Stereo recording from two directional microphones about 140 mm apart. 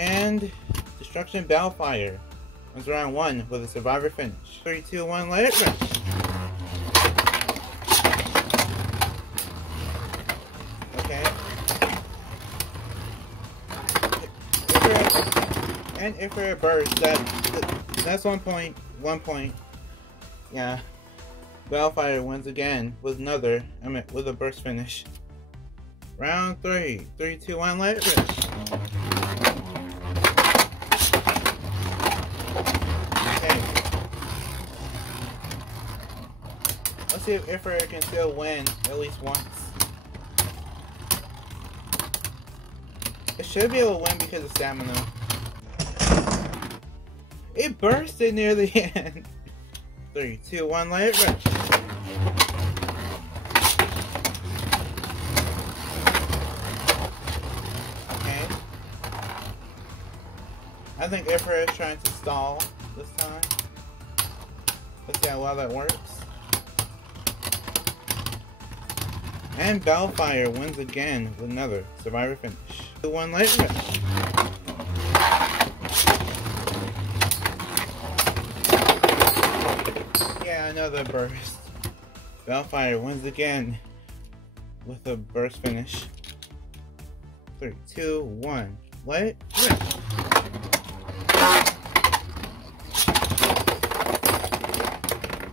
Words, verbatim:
And Destruction Balefire. Runs round one with a survivor finish. three, two, one, let it run. Okay. And if for a burst, that, that's one point, one point. Yeah. Balefire wins again with another, I mean, with a burst finish. Round three, three, two, one, let it rip. Okay. Let's see if Ifrit can still win at least once. It should be able to win because of stamina. It bursted near the end. Three, two, one, let it rip. Okay. I think Ifrit is trying to stall this time. Let's see how well that works. And Balefire wins again with another survivor finish. two, one, let it rip. Another burst. Balefire wins again with a burst finish. Three, two, one, let it rip.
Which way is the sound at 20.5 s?
30° left (ahead or behind).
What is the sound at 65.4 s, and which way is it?
Speech, 55° left (ahead or behind).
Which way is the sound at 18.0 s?
65° left (ahead or behind).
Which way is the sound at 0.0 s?
55° left (ahead or behind).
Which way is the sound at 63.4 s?
Centre (ahead or behind).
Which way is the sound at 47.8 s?
55° left (ahead or behind).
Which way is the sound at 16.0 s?
55° left (ahead or behind).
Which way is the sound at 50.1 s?
50° left (ahead or behind).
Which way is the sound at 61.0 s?
55° left (ahead or behind).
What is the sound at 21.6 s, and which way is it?
Speech, 45° left (ahead or behind).